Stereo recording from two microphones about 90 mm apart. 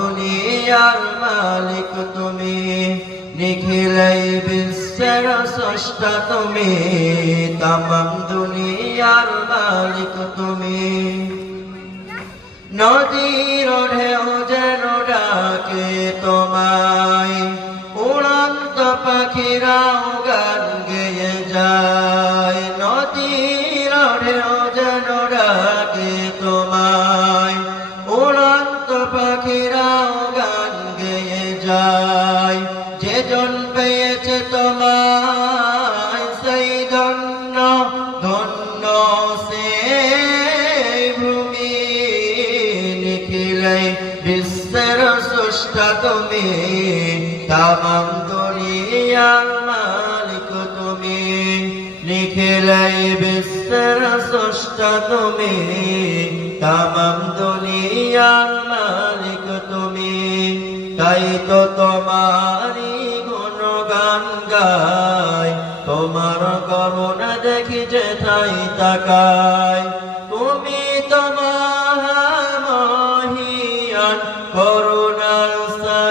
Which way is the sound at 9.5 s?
Centre (ahead or behind).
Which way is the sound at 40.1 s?
5° right (ahead or behind).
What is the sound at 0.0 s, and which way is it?
Music, centre (ahead or behind).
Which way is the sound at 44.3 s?
5° right (ahead or behind).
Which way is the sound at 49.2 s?
15° right (ahead or behind).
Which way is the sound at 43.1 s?
5° right (ahead or behind).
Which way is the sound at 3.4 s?
5° right (ahead or behind).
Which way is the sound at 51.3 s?
20° right (ahead or behind).